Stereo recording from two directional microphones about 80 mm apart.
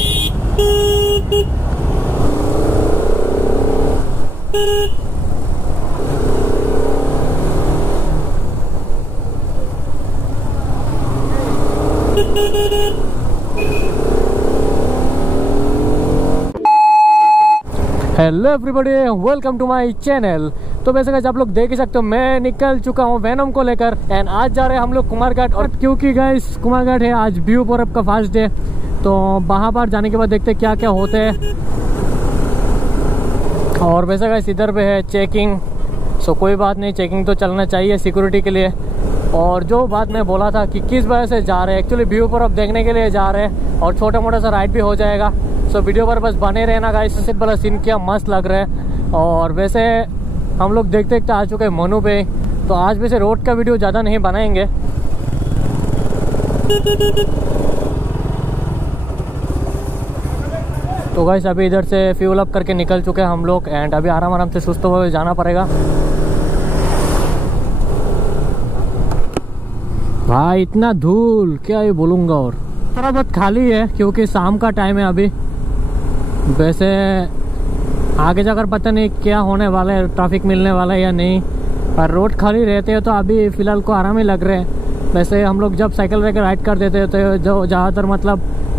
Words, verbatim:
Hello everybody, welcome to my channel. तो वैसे guys आप लोग देख ही सकते हो मैं निकल चुका हूँ वेनम को लेकर एंड आज जा रहे हैं हम लोग कुमारघाट। और क्योंकि गाइस कुमारघाट है आज व्यू पर्व का फर्स्ट डे, तो वहाँ पर जाने के बाद देखते हैं क्या क्या होते हैं। और वैसे गाइस इधर पे है चेकिंग, सो कोई बात नहीं, चेकिंग तो चलना चाहिए सिक्योरिटी के लिए। और जो बात मैं बोला था कि किस वजह से जा रहे हैं, एक्चुअली व्यू पर्व देखने के लिए जा रहे हैं और छोटा मोटा सा राइड भी हो जाएगा। सो वीडियो पर बस बने रहना गाइस। सबसे बड़ा सीन क्या मस्त लग रहा है। और वैसे हम लोग देखते देखते आ चुके हैं मनु पे, तो आज वैसे रोड का वीडियो ज़्यादा नहीं बनाएंगे। तो गाइस अभी इधर से फ्यूल अप करके निकल चुके हैं हम लोग एंड अभी आराम आराम से सुस्त हुए जाना पड़ेगा। भाई इतना धूल क्या ये बोलूँगा। और थोड़ा बहुत खाली है क्योंकि शाम का टाइम है अभी। वैसे आगे जाकर पता नहीं क्या होने वाला है, ट्रैफिक मिलने वाला है या नहीं, पर रोड खाली रहते हैं तो अभी फ़िलहाल को आराम ही लग रहे हैं। वैसे हम लोग जब साइकिल लेकर राइड कर देते हैं तो जो ज़्यादातर मतलब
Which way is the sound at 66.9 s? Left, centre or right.
Centre.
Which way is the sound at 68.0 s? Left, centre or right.
Left.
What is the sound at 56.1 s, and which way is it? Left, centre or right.
Vehicle, left.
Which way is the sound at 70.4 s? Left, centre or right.
Centre.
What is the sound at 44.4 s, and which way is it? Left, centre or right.
Speech, centre.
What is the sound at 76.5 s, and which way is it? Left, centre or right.
Speech, centre.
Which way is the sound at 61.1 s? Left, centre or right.
Centre.